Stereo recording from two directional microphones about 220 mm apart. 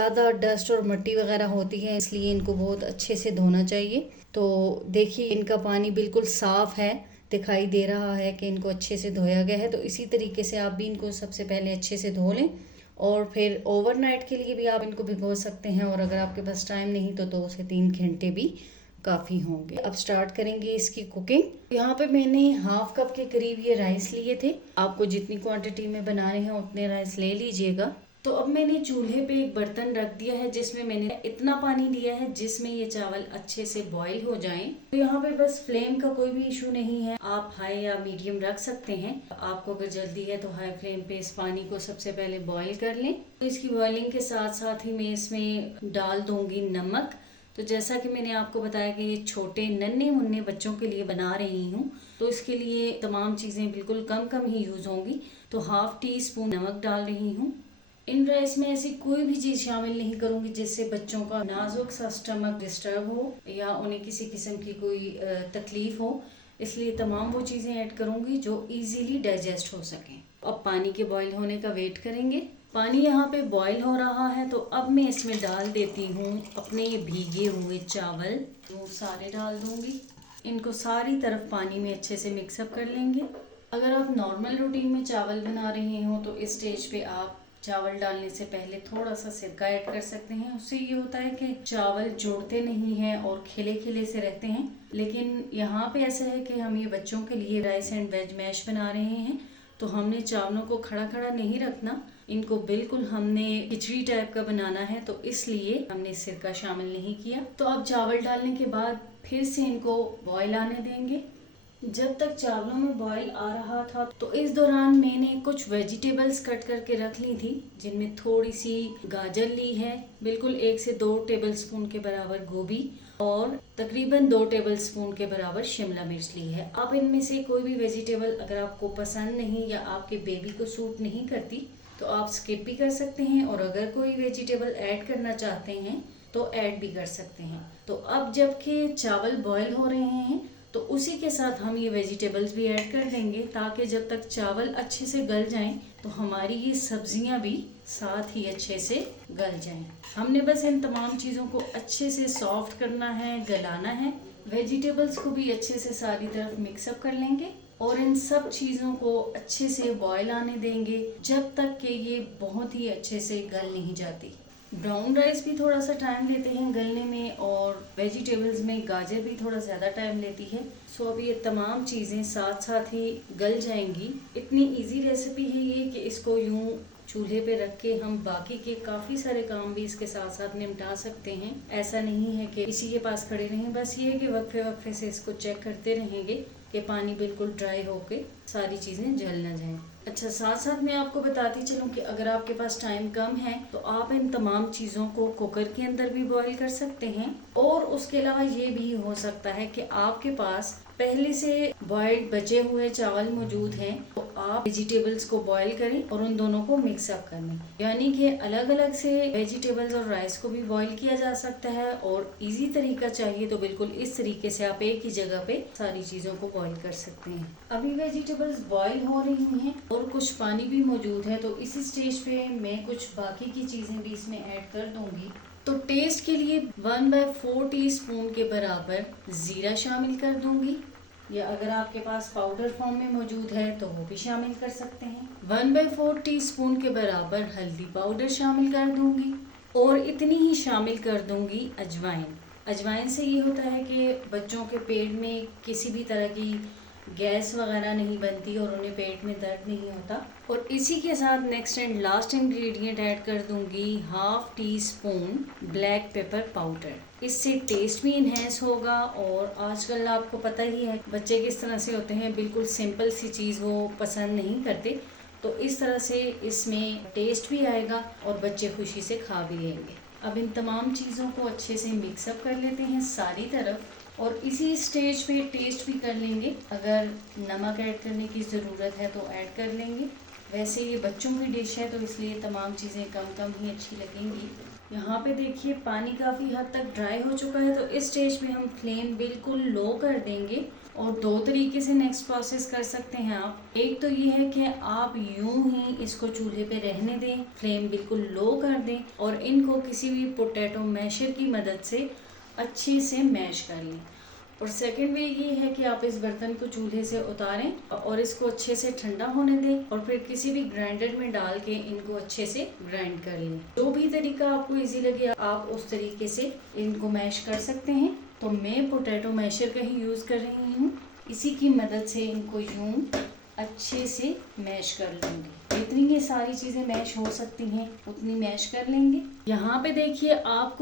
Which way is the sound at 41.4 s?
45° left (ahead or behind).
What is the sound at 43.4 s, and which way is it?
A woman's voice, 50° left (ahead or behind).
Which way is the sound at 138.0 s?
55° left (ahead or behind).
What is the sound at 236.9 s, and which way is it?
A woman's voice, 50° left (ahead or behind).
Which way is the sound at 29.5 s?
50° left (ahead or behind).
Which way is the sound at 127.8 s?
50° left (ahead or behind).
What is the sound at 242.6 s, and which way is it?
A woman's voice, 50° left (ahead or behind).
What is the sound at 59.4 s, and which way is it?
Speech, 55° left (ahead or behind).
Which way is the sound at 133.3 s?
45° left (ahead or behind).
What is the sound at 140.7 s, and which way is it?
A woman's voice, 55° left (ahead or behind).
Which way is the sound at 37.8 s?
50° left (ahead or behind).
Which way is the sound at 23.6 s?
45° right (ahead or behind).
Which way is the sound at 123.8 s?
55° left (ahead or behind).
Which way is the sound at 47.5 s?
45° left (ahead or behind).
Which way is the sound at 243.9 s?
60° left (ahead or behind).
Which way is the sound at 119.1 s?
50° left (ahead or behind).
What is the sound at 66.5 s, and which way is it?
Speech, 55° left (ahead or behind).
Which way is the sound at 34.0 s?
45° left (ahead or behind).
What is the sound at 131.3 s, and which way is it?
A woman's voice, 50° left (ahead or behind).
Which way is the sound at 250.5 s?
45° left (ahead or behind).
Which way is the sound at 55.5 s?
50° left (ahead or behind).